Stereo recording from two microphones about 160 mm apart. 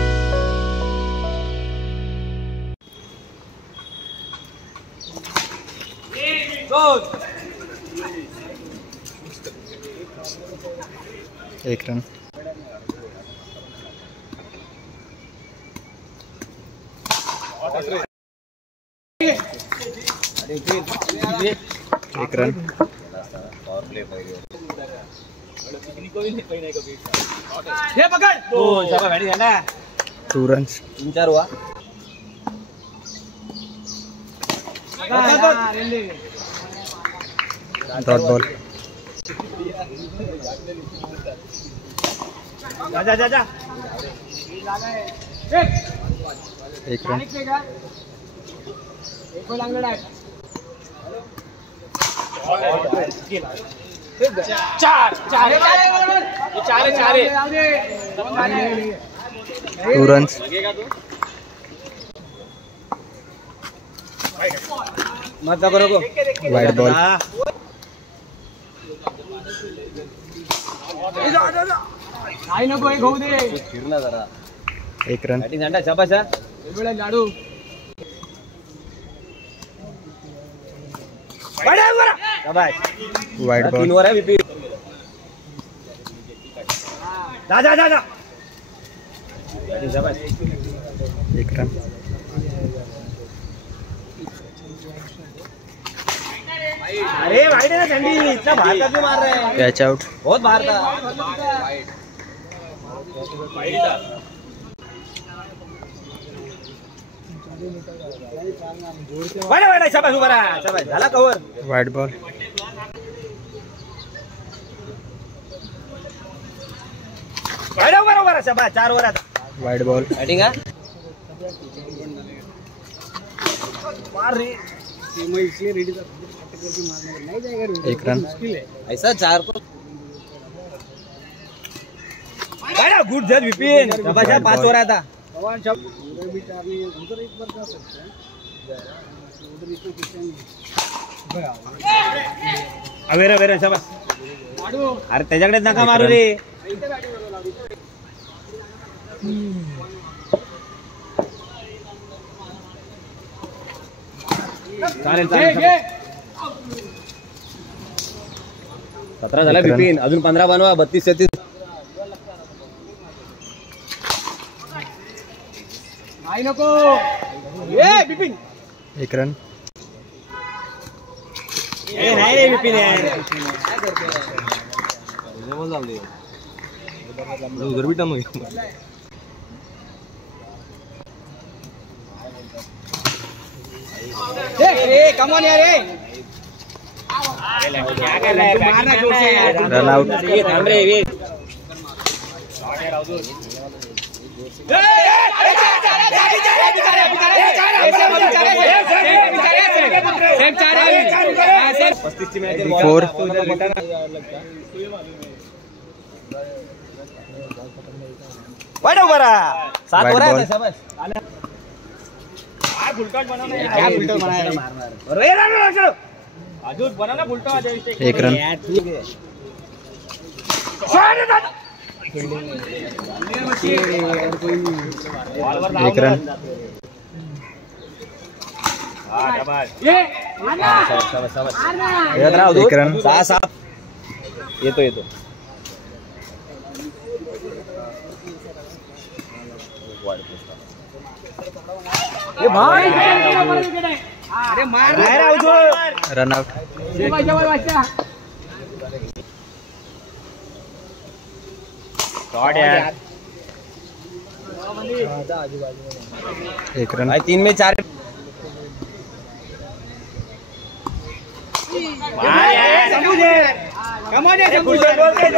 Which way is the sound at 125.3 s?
90° right.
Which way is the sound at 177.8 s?
40° left (ahead or behind).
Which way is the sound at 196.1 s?
60° right (ahead or behind).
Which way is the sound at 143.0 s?
70° left (ahead or behind).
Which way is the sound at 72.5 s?
15° right (ahead or behind).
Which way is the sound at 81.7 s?
75° left (ahead or behind).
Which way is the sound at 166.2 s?
35° right (ahead or behind).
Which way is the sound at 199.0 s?
85° right.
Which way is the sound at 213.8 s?
70° right (ahead or behind).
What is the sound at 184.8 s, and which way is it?
Speech, 85° right.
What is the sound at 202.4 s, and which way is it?
A man's voice, 65° right (ahead or behind).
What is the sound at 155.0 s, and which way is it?
A man's voice, 60° left (ahead or behind).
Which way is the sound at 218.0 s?
5° left (ahead or behind).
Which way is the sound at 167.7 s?
90° right.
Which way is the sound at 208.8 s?
60° left (ahead or behind).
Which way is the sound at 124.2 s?
75° left (ahead or behind).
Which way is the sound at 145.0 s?
60° left (ahead or behind).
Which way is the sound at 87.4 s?
90° left.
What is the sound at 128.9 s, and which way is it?
Speech, 80° left.